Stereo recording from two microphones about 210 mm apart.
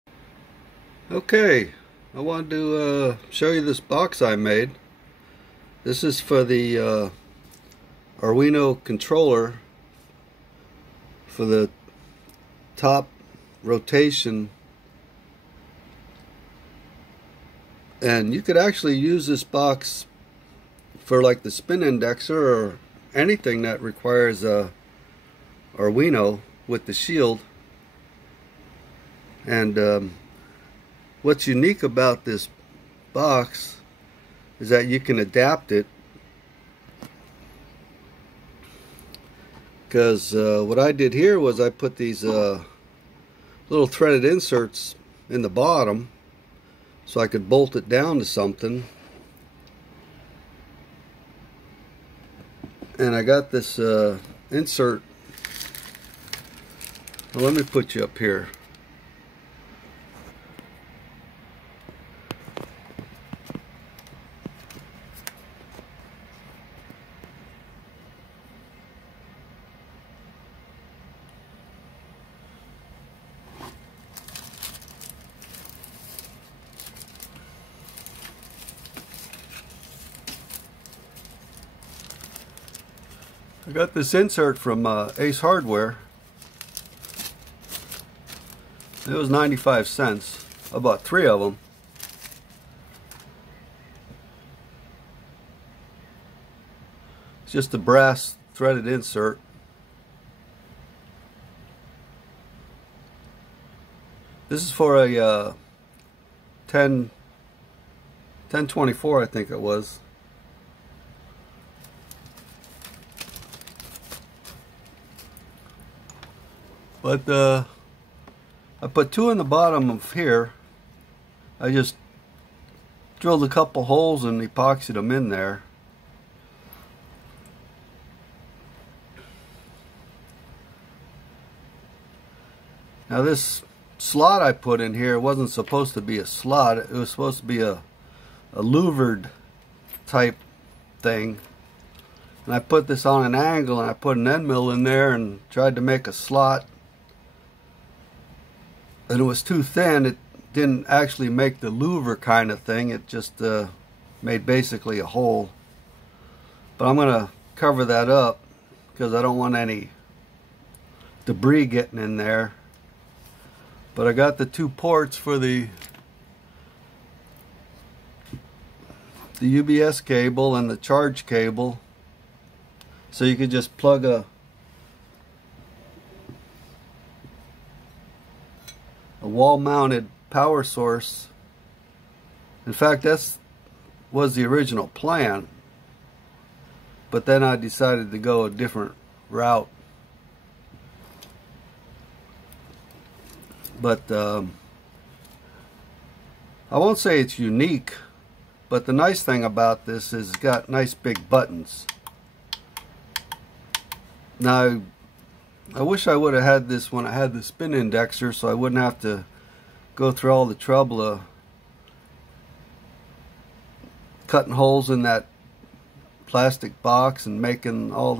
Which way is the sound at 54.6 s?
20° left (ahead or behind).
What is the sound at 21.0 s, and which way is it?
Speech, 5° right (ahead or behind).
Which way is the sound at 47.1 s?
5° right (ahead or behind).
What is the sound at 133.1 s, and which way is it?
Speech, 5° left (ahead or behind).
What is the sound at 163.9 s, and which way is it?
Speech, 5° left (ahead or behind).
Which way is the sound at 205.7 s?
5° left (ahead or behind).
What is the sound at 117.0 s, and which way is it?
Speech, 5° left (ahead or behind).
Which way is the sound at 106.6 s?
5° left (ahead or behind).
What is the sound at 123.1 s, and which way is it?
Speech, 5° left (ahead or behind).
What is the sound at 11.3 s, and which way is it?
Speech, 10° right (ahead or behind).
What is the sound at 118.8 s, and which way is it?
Speech, 5° left (ahead or behind).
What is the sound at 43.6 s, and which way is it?
Speech, 5° right (ahead or behind).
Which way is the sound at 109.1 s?
10° left (ahead or behind).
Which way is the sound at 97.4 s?
5° left (ahead or behind).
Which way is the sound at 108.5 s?
Centre (ahead or behind).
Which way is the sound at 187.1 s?
5° left (ahead or behind).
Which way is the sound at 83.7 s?
5° left (ahead or behind).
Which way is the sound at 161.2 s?
5° left (ahead or behind).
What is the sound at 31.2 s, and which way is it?
Speech, 15° left (ahead or behind).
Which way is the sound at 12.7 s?
10° right (ahead or behind).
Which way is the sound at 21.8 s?
5° right (ahead or behind).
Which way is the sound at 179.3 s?
10° right (ahead or behind).